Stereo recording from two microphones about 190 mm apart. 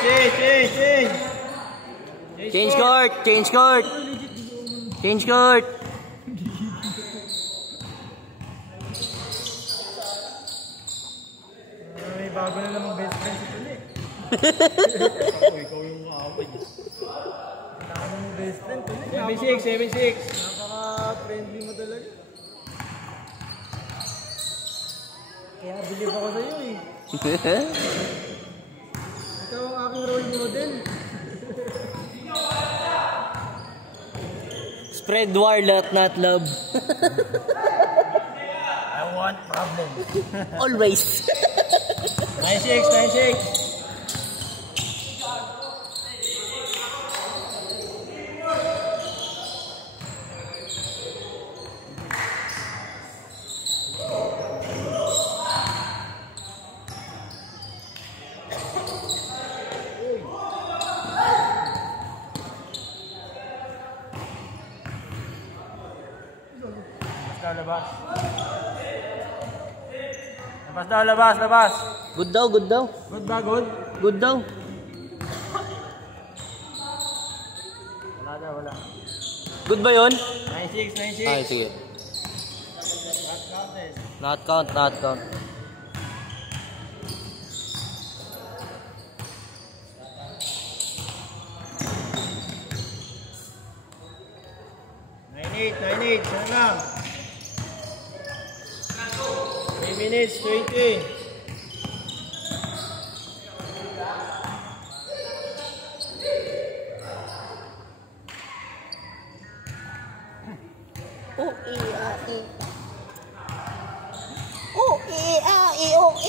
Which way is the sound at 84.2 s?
30° left (ahead or behind).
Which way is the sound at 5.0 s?
15° left (ahead or behind).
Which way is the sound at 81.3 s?
25° left (ahead or behind).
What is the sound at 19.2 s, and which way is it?
Speech, 55° left (ahead or behind).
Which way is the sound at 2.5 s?
20° left (ahead or behind).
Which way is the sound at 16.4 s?
50° left (ahead or behind).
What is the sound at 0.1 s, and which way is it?
Basketball bounce, 45° left (ahead or behind).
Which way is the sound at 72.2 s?
25° right (ahead or behind).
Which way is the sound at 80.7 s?
40° left (ahead or behind).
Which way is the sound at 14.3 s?
20° left (ahead or behind).